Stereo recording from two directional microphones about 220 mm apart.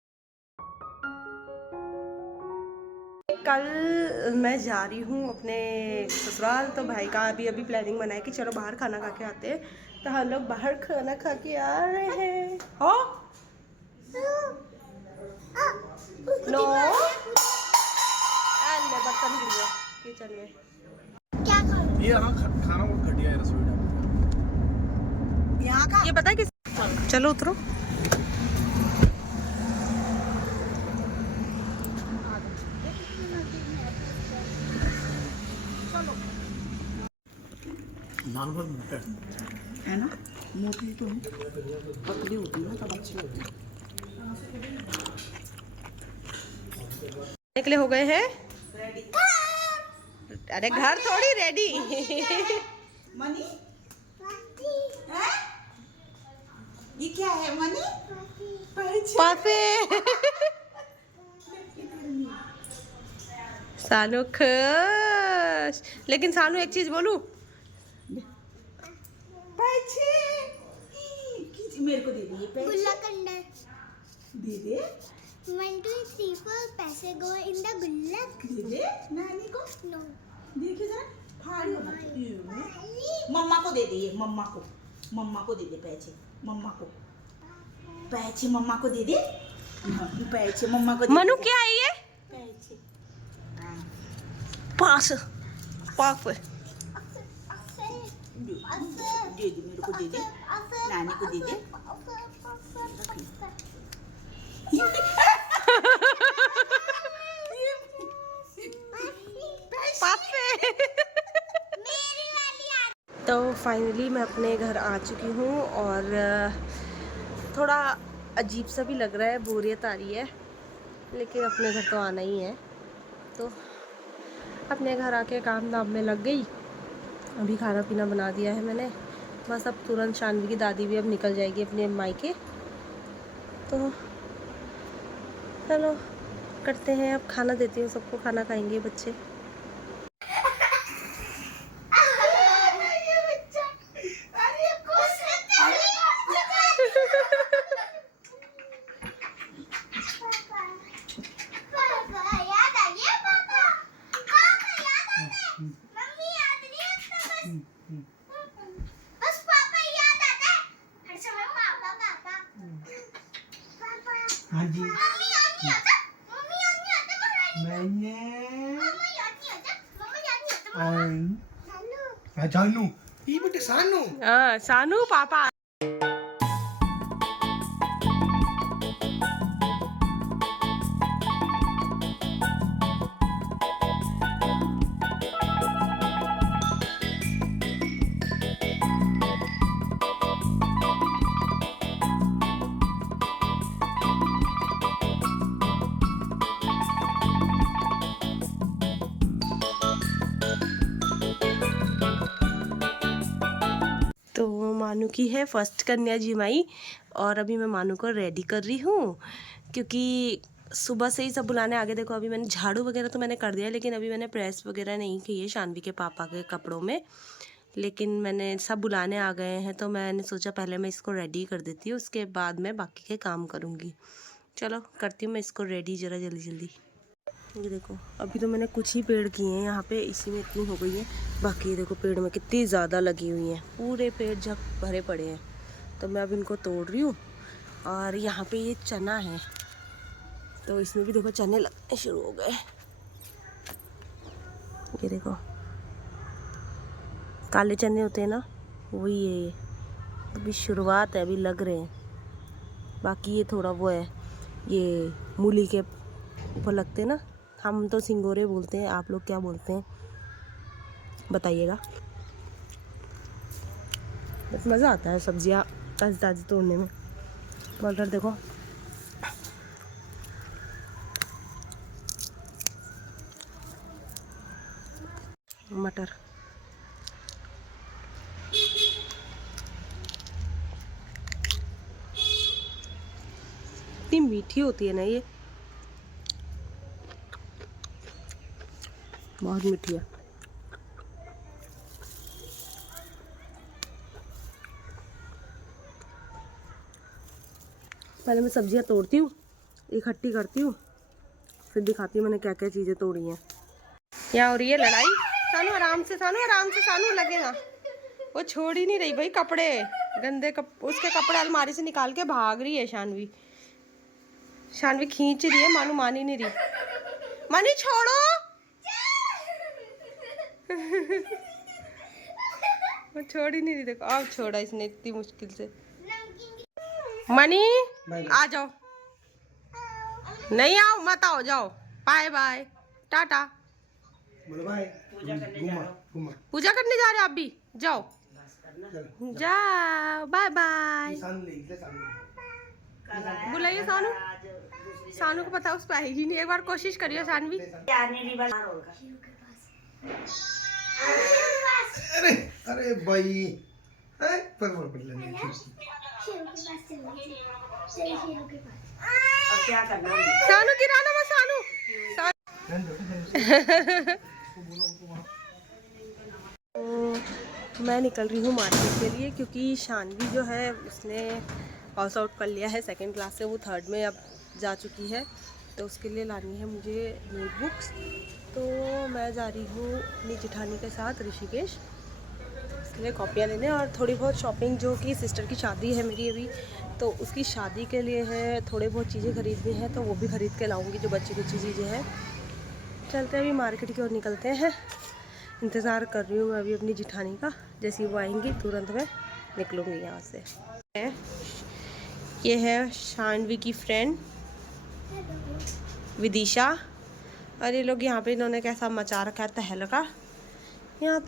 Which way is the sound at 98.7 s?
20° left (ahead or behind).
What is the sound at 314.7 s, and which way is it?
Speech, 5° left (ahead or behind).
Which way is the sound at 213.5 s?
5° left (ahead or behind).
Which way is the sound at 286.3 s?
5° left (ahead or behind).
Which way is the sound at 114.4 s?
5° right (ahead or behind).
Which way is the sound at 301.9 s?
10° right (ahead or behind).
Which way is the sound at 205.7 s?
5° left (ahead or behind).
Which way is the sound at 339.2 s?
5° left (ahead or behind).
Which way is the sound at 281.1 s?
Centre (ahead or behind).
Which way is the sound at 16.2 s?
5° right (ahead or behind).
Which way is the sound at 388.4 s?
Centre (ahead or behind).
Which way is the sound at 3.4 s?
10° left (ahead or behind).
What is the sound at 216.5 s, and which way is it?
Speech, 15° right (ahead or behind).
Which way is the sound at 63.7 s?
5° left (ahead or behind).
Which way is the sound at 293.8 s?
20° right (ahead or behind).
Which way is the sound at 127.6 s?
Centre (ahead or behind).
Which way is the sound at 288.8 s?
10° right (ahead or behind).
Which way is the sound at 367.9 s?
Centre (ahead or behind).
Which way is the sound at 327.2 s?
5° left (ahead or behind).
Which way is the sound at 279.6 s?
Centre (ahead or behind).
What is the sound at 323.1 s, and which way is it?
Speech, 5° left (ahead or behind).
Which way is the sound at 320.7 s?
5° left (ahead or behind).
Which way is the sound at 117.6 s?
Centre (ahead or behind).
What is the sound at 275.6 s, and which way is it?
Speech, 15° right (ahead or behind).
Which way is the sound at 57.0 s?
10° right (ahead or behind).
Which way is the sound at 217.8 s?
5° left (ahead or behind).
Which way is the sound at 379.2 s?
Centre (ahead or behind).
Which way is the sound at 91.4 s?
5° left (ahead or behind).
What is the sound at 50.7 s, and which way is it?
A child's voice, 10° left (ahead or behind).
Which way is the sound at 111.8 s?
20° left (ahead or behind).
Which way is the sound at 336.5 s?
Centre (ahead or behind).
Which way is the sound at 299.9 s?
15° right (ahead or behind).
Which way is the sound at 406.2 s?
5° left (ahead or behind).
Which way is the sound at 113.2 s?
Centre (ahead or behind).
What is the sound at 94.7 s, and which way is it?
A woman's voice, 5° right (ahead or behind).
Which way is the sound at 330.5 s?
5° left (ahead or behind).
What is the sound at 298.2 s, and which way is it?
Speech, 50° right (ahead or behind).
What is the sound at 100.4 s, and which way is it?
Children playing, 20° left (ahead or behind).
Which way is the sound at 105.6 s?
5° left (ahead or behind).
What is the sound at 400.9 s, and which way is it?
A woman's voice, 5° left (ahead or behind).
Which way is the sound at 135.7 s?
5° left (ahead or behind).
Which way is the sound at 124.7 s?
5° left (ahead or behind).